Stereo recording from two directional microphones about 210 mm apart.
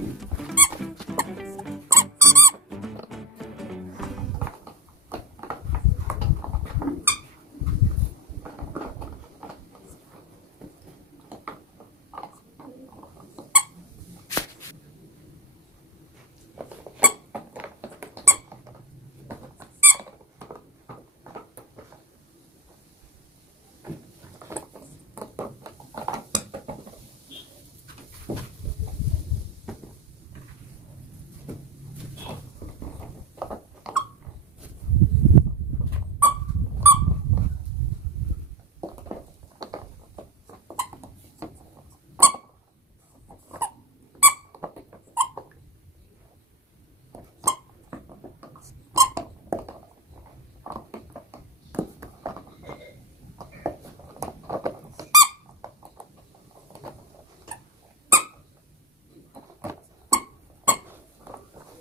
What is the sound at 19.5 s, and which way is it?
Squeak, 10° right (ahead or behind).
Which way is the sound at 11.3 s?
5° right (ahead or behind).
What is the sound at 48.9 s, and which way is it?
Squeak, 15° right (ahead or behind).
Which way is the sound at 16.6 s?
5° right (ahead or behind).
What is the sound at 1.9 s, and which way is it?
Squeak, 15° right (ahead or behind).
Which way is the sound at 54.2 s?
15° right (ahead or behind).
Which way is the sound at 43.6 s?
10° right (ahead or behind).